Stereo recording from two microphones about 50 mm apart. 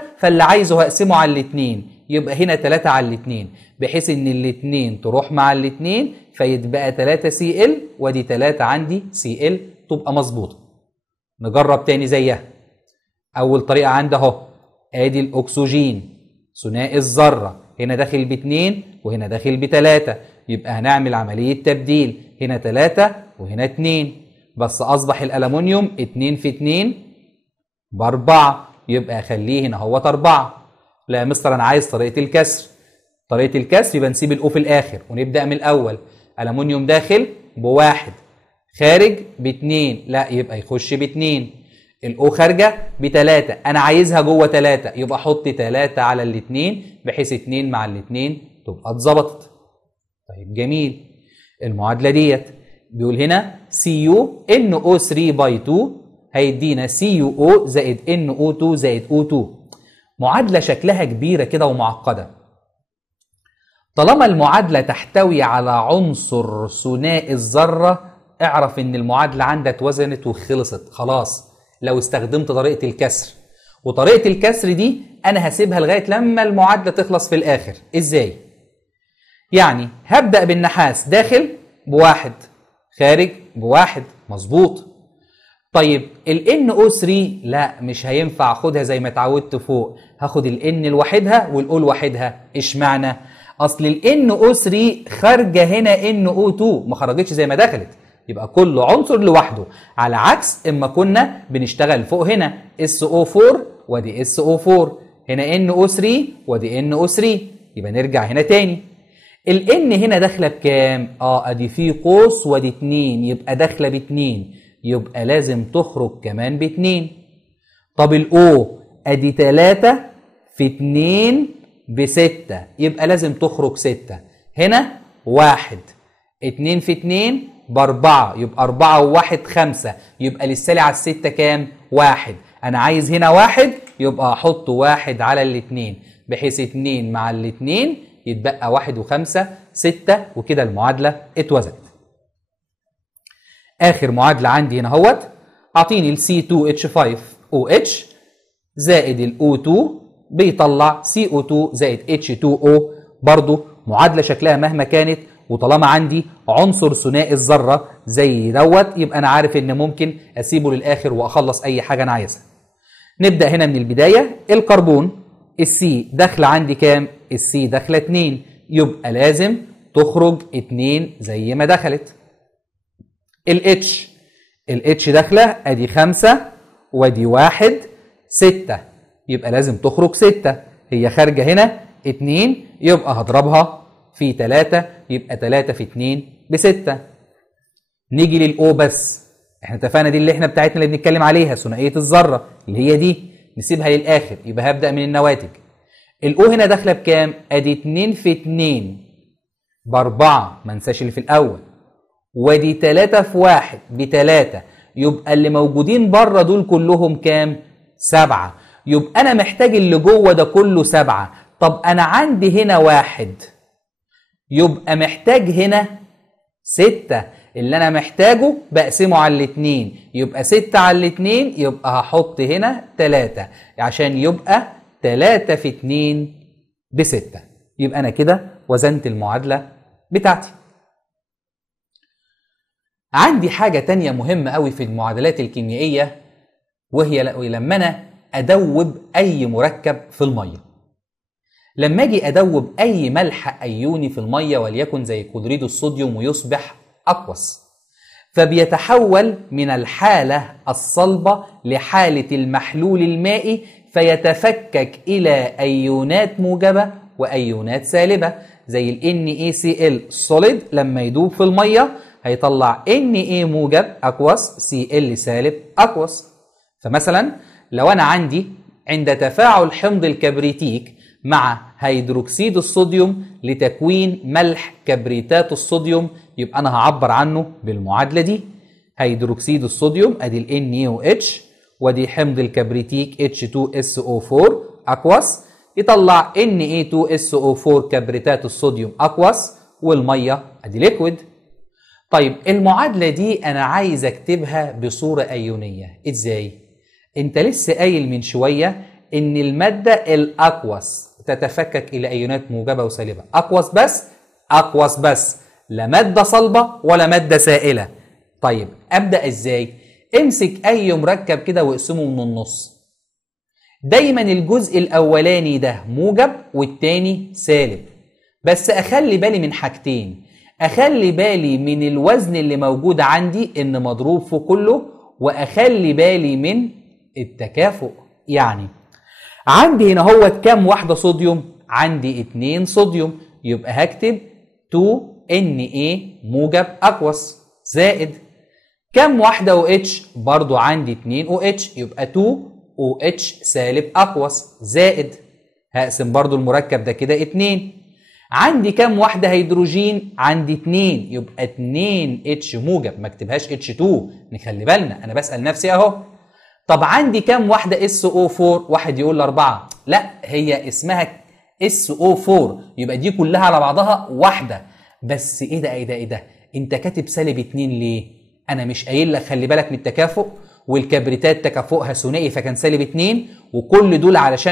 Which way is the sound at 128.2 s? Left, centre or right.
Right.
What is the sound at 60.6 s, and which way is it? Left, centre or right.
Speech, right.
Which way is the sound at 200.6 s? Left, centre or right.
Right.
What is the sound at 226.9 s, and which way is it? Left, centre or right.
Speech, right.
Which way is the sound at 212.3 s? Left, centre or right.
Right.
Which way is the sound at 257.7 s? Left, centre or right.
Centre.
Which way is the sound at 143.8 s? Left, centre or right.
Right.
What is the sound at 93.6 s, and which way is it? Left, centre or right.
Speech, right.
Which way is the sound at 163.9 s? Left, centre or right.
Right.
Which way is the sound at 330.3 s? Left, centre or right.
Centre.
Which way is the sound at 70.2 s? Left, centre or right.
Centre.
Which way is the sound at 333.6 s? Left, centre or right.
Right.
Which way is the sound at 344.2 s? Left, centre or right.
Centre.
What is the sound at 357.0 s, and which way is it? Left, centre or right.
A man's voice, centre.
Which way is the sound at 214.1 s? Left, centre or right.
Right.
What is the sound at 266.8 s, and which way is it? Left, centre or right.
A man's voice, right.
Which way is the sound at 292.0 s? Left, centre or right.
Centre.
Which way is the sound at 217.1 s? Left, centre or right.
Right.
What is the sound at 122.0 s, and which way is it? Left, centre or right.
A man's voice, right.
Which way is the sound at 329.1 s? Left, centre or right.
Right.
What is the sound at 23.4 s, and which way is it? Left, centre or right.
A man's voice, right.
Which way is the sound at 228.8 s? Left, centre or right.
Right.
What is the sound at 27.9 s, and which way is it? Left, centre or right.
A man's voice, centre.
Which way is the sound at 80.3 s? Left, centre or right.
Right.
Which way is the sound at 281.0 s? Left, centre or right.
Right.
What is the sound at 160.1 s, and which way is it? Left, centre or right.
Speech, right.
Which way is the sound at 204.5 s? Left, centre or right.
Centre.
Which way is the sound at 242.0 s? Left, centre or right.
Right.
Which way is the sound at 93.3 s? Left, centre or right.
Right.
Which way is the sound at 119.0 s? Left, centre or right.
Right.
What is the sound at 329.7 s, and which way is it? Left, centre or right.
Speech, right.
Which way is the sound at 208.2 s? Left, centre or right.
Centre.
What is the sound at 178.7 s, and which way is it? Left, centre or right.
A woman's voice, right.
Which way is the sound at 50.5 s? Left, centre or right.
Right.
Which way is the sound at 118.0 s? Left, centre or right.
Right.